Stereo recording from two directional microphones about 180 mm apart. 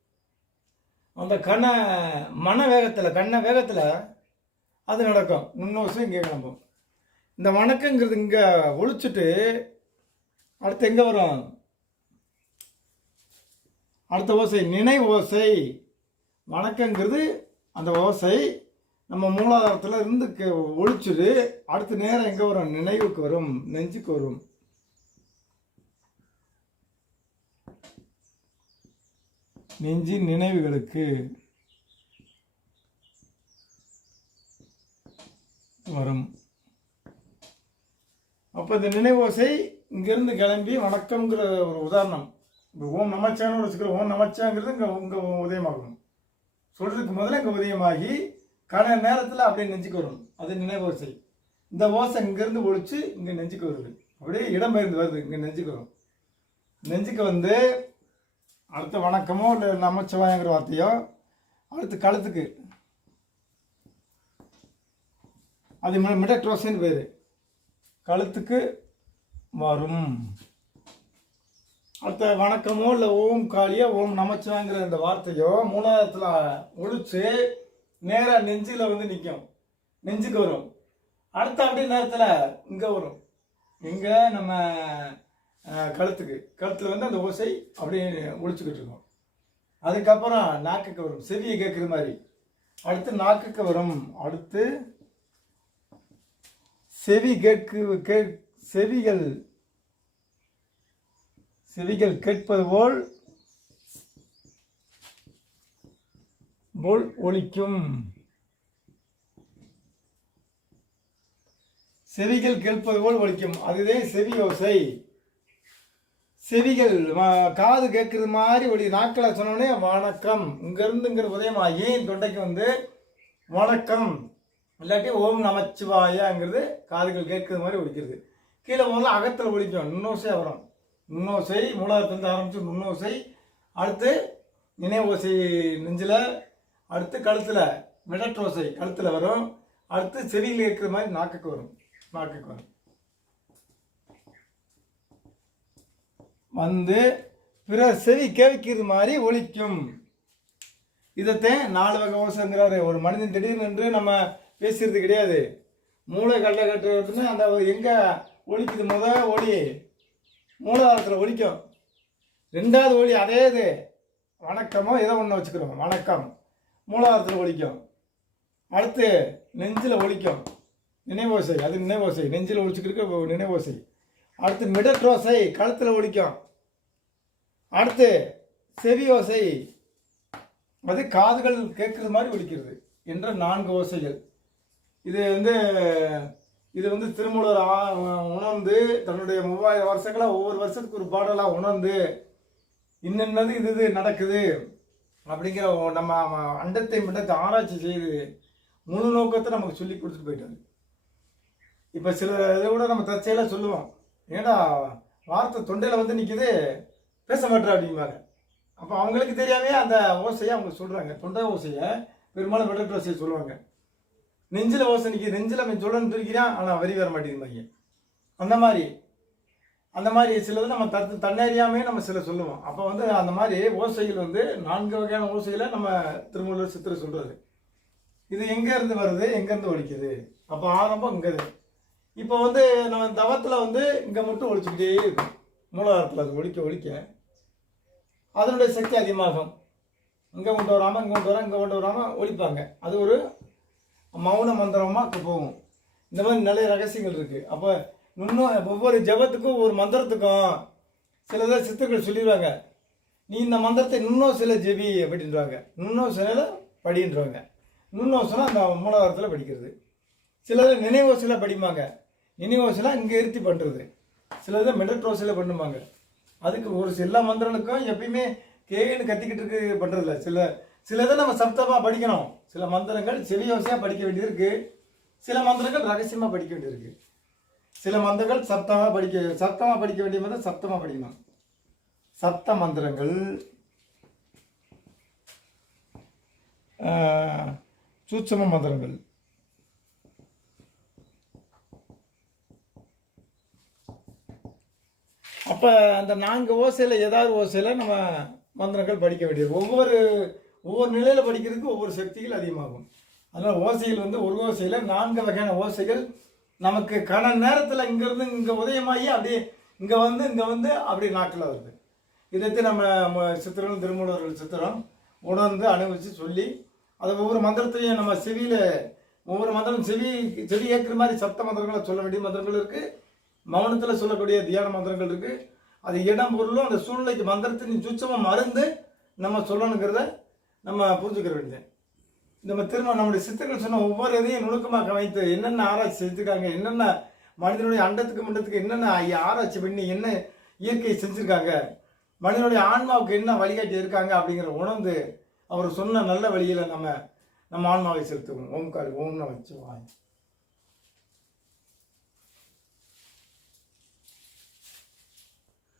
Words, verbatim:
அந்த கண்ணை மன வேகத்தில் கண்ணை வேகத்தில் அது நடக்கும். இன்னொரு வருஷம் இங்கே கிளம்பும். இந்த வணக்கங்கிறது இங்கே ஒழிச்சிட்டு அடுத்து எங்கே வரும்? அடுத்த ஓசை நினை ஓசை. வணக்கங்கிறது அந்த ஓசை நம்ம மூலாதாரத்தில் இருந்து ஒழிச்சிட்டு அடுத்த நேரம் எங்கே வரும்? நினைவுக்கு வரும், நெஞ்சுக்கு வரும். நெஞ்சின் நினைவுகளுக்கு வரும். அப்போ இந்த நினைவோசை இங்கேருந்து கிளம்பி வணக்கம்ங்கிற ஒரு உதாரணம். இப்போ ஓம் நமச்சான்னு வச்சுக்கிறோம். ஓம் நமச்சாங்கிறது இங்கே இங்கே உதயமாகணும். சொல்கிறதுக்கு முதல்ல இங்கே உதயமாகி கடை நேரத்தில் அப்படியே நெஞ்சுக்கு வரும். அது நினைவோசை. இந்த ஓசை இங்கேருந்து ஒழிச்சு இங்கே நெஞ்சுக்கு வருது. அப்படியே இடம்பெயர்ந்து வருது, இங்கே நெஞ்சுக்கு வரும். நெஞ்சுக்கு வந்து அடுத்த வணக்கமோ இல்லை நமச்சிவாயங்கிற வார்த்தையோ அடுத்து கழுத்துக்கு, அது மிடக்ட்ரோசின்னு பேர், கழுத்துக்கு வரும். அடுத்த வணக்கமோ இல்லை ஓம் காளியோ ஓம் நமச்சிவாயங்கிற இந்த வார்த்தையோ மூலாதாரத்தில் ஒழிச்சு நேராக நெஞ்சில் வந்து நிற்கும், நெஞ்சுக்கு வரும். அடுத்த அப்படி நேரத்தில் இங்கே வரும், இங்கே நம்ம கழுத்துக்கு, கழுத்தில் வந்து அந்த ஓசை அப்படியே ஒழிச்சுக்கிட்டு இருக்கோம். அதுக்கப்புறம் நாக்குக்கு வரும், செவியை கேட்குற மாதிரி. அடுத்து நாக்குக்கு வரும், அடுத்து செவி கேட்கு கே செவிகள் செவிகள் கேட்பது போல் போல் ஒலிக்கும். செவிகள் கேட்பது போல் ஒலிக்கும், அதுவே செவி ஓசை. செவிகள் காது கேட்குறது மாதிரி ஒளி. நாக்கில் சொன்னோடனே வணக்கம் இங்கேருந்துங்கிற உதயமாகி தொண்டைக்கு வந்து வணக்கம், இல்லாட்டி ஓம் நமச்சிவாயங்கிறது காதுகள் கேட்குறது மாதிரி ஒலிக்கிறது. கீழே முதல்ல அகத்தில் ஒலிக்கும், நுண்ணோசை வரும். நுண்ணோசை மூலாதாரத்துலேருந்து ஆரம்பித்து நுண்ணோசை, அடுத்து நினைவோசை நெஞ்சில், அடுத்து கழுத்தில் மிடற்றோசை கழுத்தில் வரும், அடுத்து செவியில் இருக்கிற மாதிரி நாக்குக்கு வரும், நாக்குக்கு வரும். வந்து பிற செவி கேட்கிறது மாதிரி ஒலிக்கும். இதைத்தான் நாலு வகை ஓசைங்கிறாரு. ஒரு மனிதன் திடீர்னு என்று நம்ம பேசுறது கிடையாது. மூளை கட்ட கட்டுறதுன்னு அந்த எங்கே ஒலிக்குது, முத ஒலி மூலாதாரத்தில் ஒலிக்கும். ரெண்டாவது ஒலி அதே இது வணக்கமோ ஏதோ ஒன்று வச்சுக்கிறோம், வணக்கம் மூலாதாரத்தில் ஒலிக்கும். அடுத்து நெஞ்சில் ஒலிக்கும், நினைவோசை, அது நினைவோசை, நெஞ்சில் ஒலிச்சுக்கிட்டு நினைவோசை. அடுத்து மிடற்றோசை கழுத்தில் ஒலிக்கும். அடுத்து செவி ஓசை, அது காதுகள் கேட்குறது மாதிரி ஒலிக்கிறது என்ற நான்கு ஓசைகள். இது வந்து இது வந்து திருமூலர் உணர்ந்து தன்னுடைய மூவாயிரம் வருஷங்களா ஒவ்வொரு வருஷத்துக்கு ஒரு பாடலாக உணர்ந்து இன்னென்னது இது இது நடக்குது அப்படிங்கிற நம்ம அண்டத்தை மண்டத்தை ஆராய்ச்சி செய்து முழு நோக்கத்தை நமக்கு சொல்லி கொடுத்துட்டு போயிட்டாரு. இப்போ சில இதை கூட நம்ம தற்செயலாக சொல்லுவோம், ஏன்னா வார்த்தை தொண்டையில் வந்து நிற்கிது பேச மாட்டேற அப்படிம்பாங்க. அப்போ அவங்களுக்கு தெரியாமே அந்த ஓசையை அவங்க சொல்கிறாங்க. தொண்டை ஓசையை பெரும்பாலும் வெள்ளட்டு ஓசையை சொல்லுவாங்க. நெஞ்சில் ஓசை நிற்கிது, நெஞ்சில் அவன் சொல்லணும்னு இருக்கிறான், ஆனால் வரி வர மாட்டேங்குது. அந்த மாதிரி அந்த மாதிரி சிலது நம்ம தத்து தன்னறியாமே நம்ம சில சொல்லுவோம். அப்போ வந்து அந்த மாதிரி ஓசைகள் வந்து நான்கு வகையான ஓசைகளை நம்ம திருமூலர் சித்திரை சொல்கிறது. இது எங்கேருந்து வருது, எங்கேருந்து ஒழிக்குது? அப்போ ஆரம்பம் இங்கே. இப்போ வந்து நம்ம தவத்தில் வந்து இங்கே மட்டும் ஒழிச்சுக்கிட்டே இருக்கும். மூலாதாரத்தில் அது ஒழிக்க ஒழிக்க அதனுடைய சக்தி அதிகமாகும். இங்கே கொண்டு வராமல் இங்கே கொண்டு வராமல் இங்கே கொண்டு வராமல் ஒழிப்பாங்க. அது ஒரு மௌன மந்திரமாக போகும். இந்த மாதிரி நிறைய ரகசியங்கள் இருக்குது. அப்போ இன்னும் ஒவ்வொரு ஜபத்துக்கும் ஒவ்வொரு மந்திரத்துக்கும் சிலதை சித்தர்கள் சொல்லிடுவாங்க, நீ இந்த மந்திரத்தை நுண்ணோசையில ஜெபி அப்படின்றாங்க. நுண்ணோசையில படின்றாங்க. நுண்ணோசைனா அந்த மூலாதாரத்தில் படிக்கிறது. சிலது நினைவோசையில் படிப்பாங்க. நினைவோசையில் இங்கே இருத்தி பண்ணுறது. சிலது மெட்ரோசையில் பண்ணுவாங்க. அதுக்கு ஒரு எல்லா மந்திரனுக்கும் எப்பயுமே கேன்னு கத்திக்கிட்டு இருக்கு பண்ணுறதில்ல. சில சிலதை நம்ம சப்தமாக படிக்கணும். சில மந்திரங்கள் செவியோசையாக படிக்க வேண்டியிருக்கு. சில மந்திரங்கள் ரகசியமாக படிக்க வேண்டியிருக்கு. சில மந்திரங்கள் சப்தமாக படிக்க சப்தமாக படிக்க வேண்டிய மந்திரம் சப்தமாக படிக்கணும். சப்த மந்திரங்கள் சூட்சம மந்திரங்கள் அப்போ அந்த நான்கு ஓசையில் ஏதாவது ஓசையில் நம்ம மந்திரங்கள் படிக்க வேண்டியது. ஒவ்வொரு ஒவ்வொரு நிலையில் படிக்கிறதுக்கு ஒவ்வொரு சக்திகள் அதிகமாகும். அதனால் ஓசைகள் வந்து ஒரு ஓசையில் நான்கு வகையான ஓசைகள் நமக்கு கன நேரத்தில் இங்கேருந்து இங்கே உதயமாகி அப்படியே இங்கே வந்து இங்கே வந்து அப்படி நாக்கில் வருது. இதைத்து நம்ம சித்திரம் திருமூலர்கள் சித்திரம் உணர்ந்து அனுபவித்து சொல்லி அதை ஒவ்வொரு மந்திரத்தையும் நம்ம செவியில் ஒவ்வொரு மந்திரம் செவி செவி ஏற்கிற மாதிரி சப்த மந்திரங்களை சொல்ல வேண்டிய மந்திரங்கள் இருக்குது. மௌனத்தில் சொல்லக்கூடிய தியான மந்திரங்கள் இருக்குது. அது இடம் பொருளும் அந்த சூழ்நிலைக்கு மந்திரத்தின் சுச்சமாக மருந்து நம்ம சொல்லணுங்கிறத நம்ம புரிஞ்சுக்கிற வேண்டியது. நம்ம திரும்ப நம்முடைய சித்தர்கள் சொன்ன ஒவ்வொரு இதையும் நுணுக்கமாக வைத்து என்னென்ன ஆராய்ச்சி செஞ்சுருக்காங்க, என்னென்ன மனிதனுடைய அண்டத்துக்கு மண்டத்துக்கு என்னென்ன ஆராய்ச்சி பண்ணி என்ன இயற்கையை செஞ்சுருக்காங்க, மனிதனுடைய ஆன்மாவுக்கு என்ன வழிகாட்டி இருக்காங்க அப்படிங்கிற உணர்ந்து அவர் சொன்ன நல்ல வழியில் நம்ம நம்ம ஆன்மாவை செலுத்துவோம். ஓம்காரி ஓம் நமச்சிவாய.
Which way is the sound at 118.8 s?
45° left (ahead or behind).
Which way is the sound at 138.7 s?
10° left (ahead or behind).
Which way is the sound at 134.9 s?
15° left (ahead or behind).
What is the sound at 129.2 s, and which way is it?
Speech, 15° left (ahead or behind).